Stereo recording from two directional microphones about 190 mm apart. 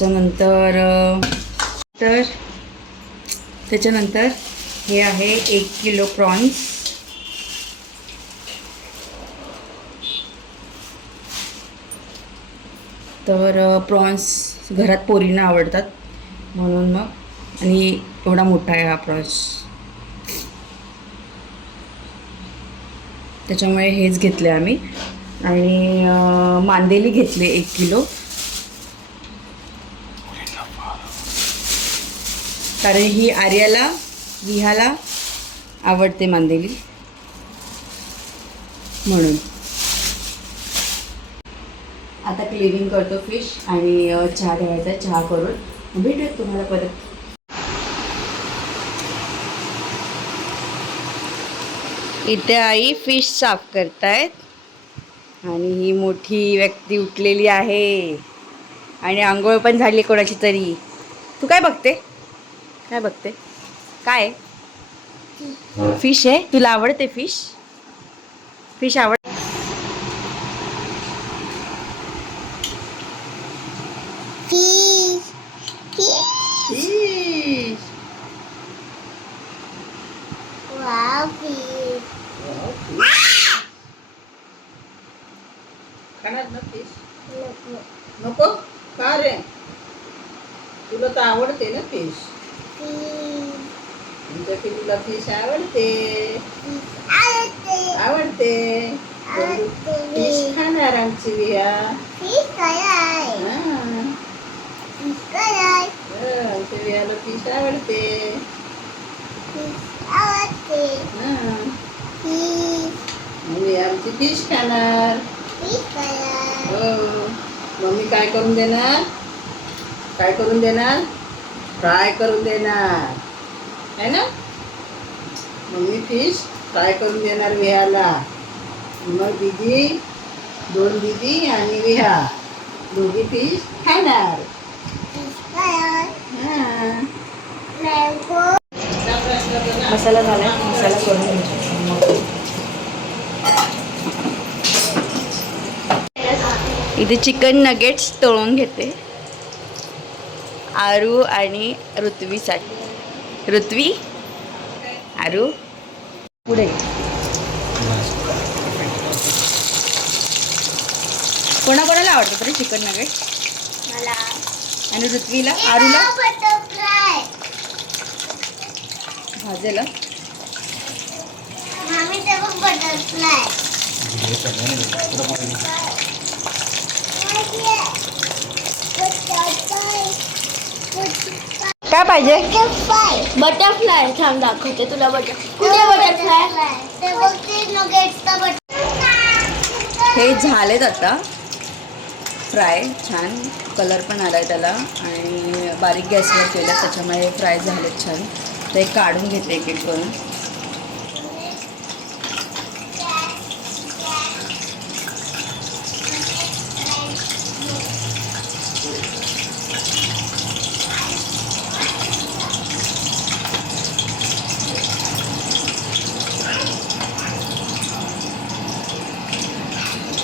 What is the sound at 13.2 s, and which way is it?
Speech, 60° right (ahead or behind).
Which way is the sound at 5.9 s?
60° right (ahead or behind).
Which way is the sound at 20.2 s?
65° right (ahead or behind).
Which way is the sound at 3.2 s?
65° right (ahead or behind).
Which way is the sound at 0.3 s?
60° right (ahead or behind).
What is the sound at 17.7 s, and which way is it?
Speech, 65° right (ahead or behind).